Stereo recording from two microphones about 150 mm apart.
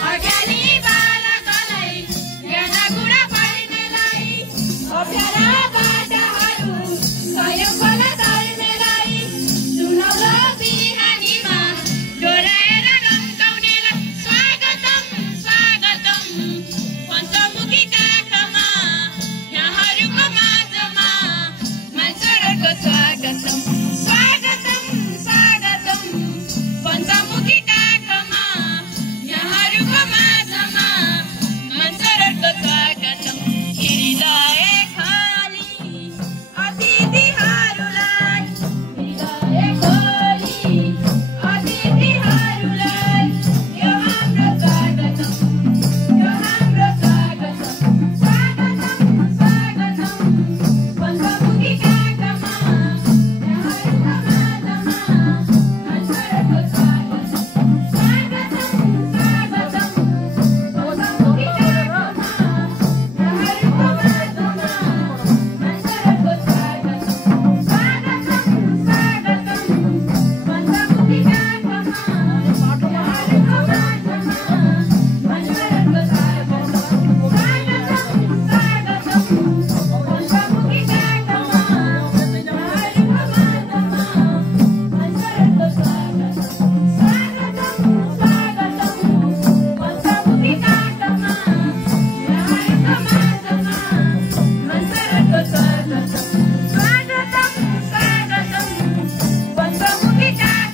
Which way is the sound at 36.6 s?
20° left (ahead or behind).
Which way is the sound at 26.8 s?
80° left.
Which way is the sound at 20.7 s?
90° left.